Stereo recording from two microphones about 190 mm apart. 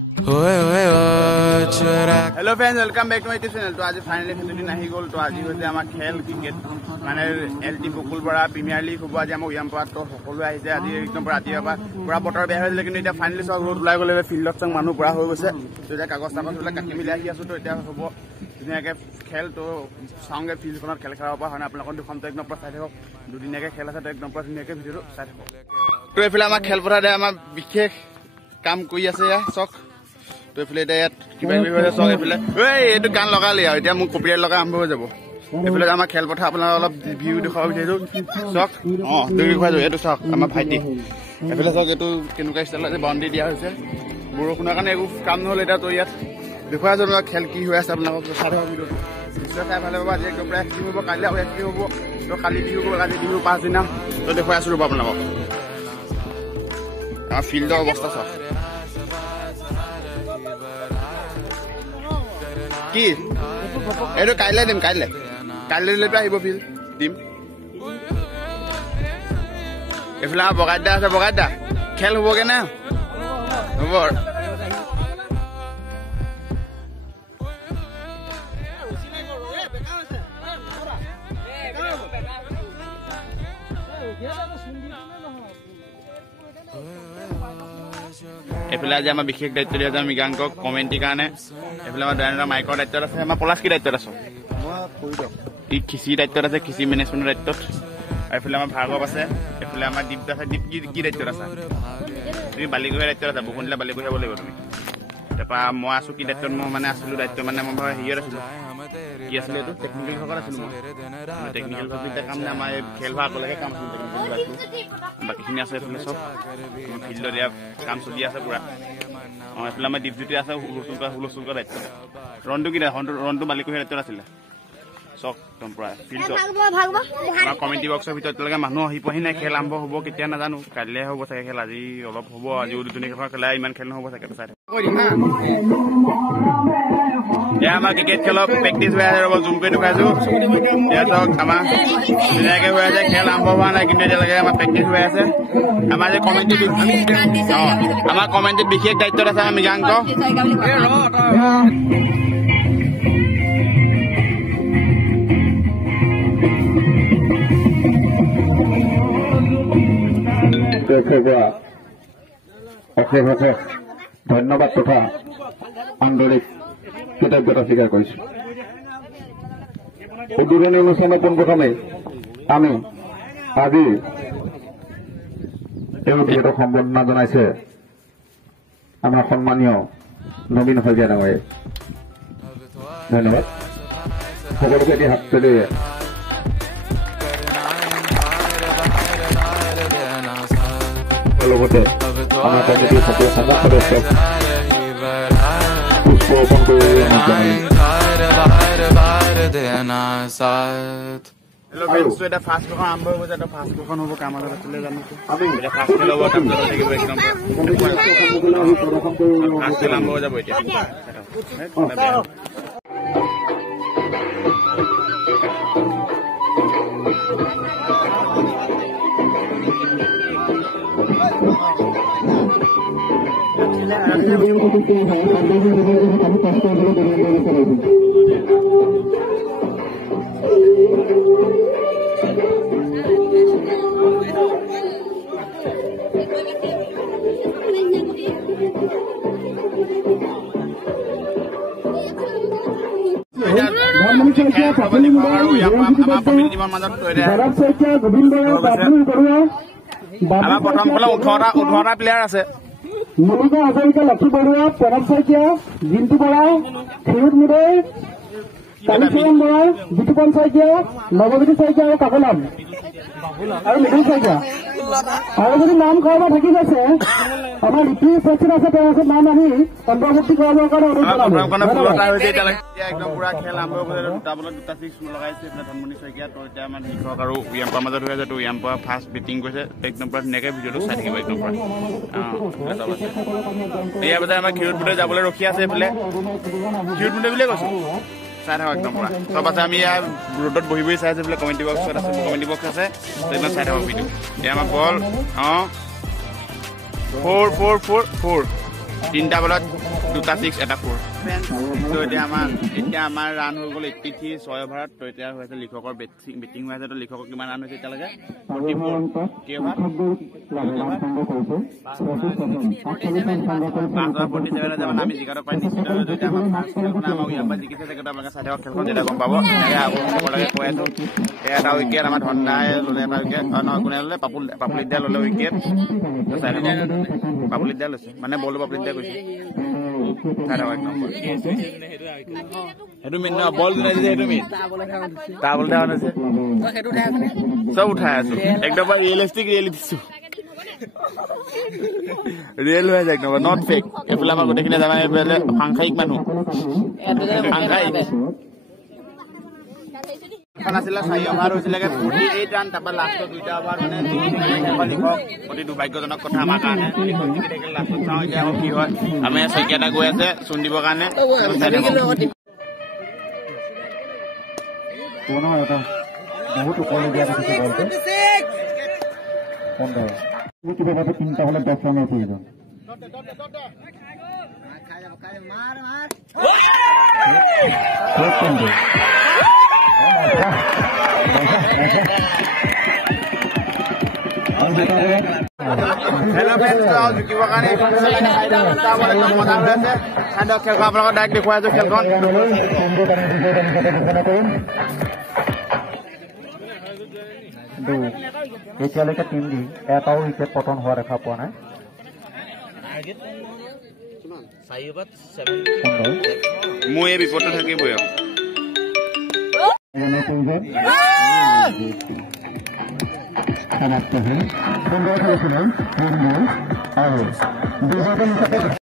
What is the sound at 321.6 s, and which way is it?
A man's voice, 15° left (ahead or behind).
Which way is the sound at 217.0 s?
30° left (ahead or behind).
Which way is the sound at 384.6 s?
55° left (ahead or behind).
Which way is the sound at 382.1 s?
50° left (ahead or behind).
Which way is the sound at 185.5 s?
Centre (ahead or behind).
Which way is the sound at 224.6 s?
40° left (ahead or behind).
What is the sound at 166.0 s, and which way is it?
A woman's voice, 45° left (ahead or behind).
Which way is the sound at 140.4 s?
40° right (ahead or behind).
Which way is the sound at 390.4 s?
15° right (ahead or behind).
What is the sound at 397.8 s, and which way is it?
A man's voice, 55° left (ahead or behind).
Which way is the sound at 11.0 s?
Centre (ahead or behind).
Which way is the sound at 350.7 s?
Centre (ahead or behind).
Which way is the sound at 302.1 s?
15° right (ahead or behind).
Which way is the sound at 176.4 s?
60° left (ahead or behind).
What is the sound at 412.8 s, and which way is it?
Music, 50° right (ahead or behind).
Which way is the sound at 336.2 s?
45° left (ahead or behind).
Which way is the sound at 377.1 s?
60° left (ahead or behind).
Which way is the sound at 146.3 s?
65° right (ahead or behind).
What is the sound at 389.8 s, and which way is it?
A man's voice, 65° left (ahead or behind).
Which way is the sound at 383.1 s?
55° left (ahead or behind).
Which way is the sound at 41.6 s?
35° right (ahead or behind).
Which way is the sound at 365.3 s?
40° left (ahead or behind).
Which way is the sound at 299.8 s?
15° left (ahead or behind).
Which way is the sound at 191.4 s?
Centre (ahead or behind).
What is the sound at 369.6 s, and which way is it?
Music, 65° left (ahead or behind).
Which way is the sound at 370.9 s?
55° right (ahead or behind).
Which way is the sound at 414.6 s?
90° right.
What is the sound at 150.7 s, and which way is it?
Music, 70° right (ahead or behind).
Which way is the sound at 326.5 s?
65° left (ahead or behind).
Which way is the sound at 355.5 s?
Centre (ahead or behind).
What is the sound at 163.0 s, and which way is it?
A man's voice, 65° left (ahead or behind).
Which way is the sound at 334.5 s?
80° left.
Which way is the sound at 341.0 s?
60° left (ahead or behind).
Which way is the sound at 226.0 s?
45° left (ahead or behind).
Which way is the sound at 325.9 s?
50° left (ahead or behind).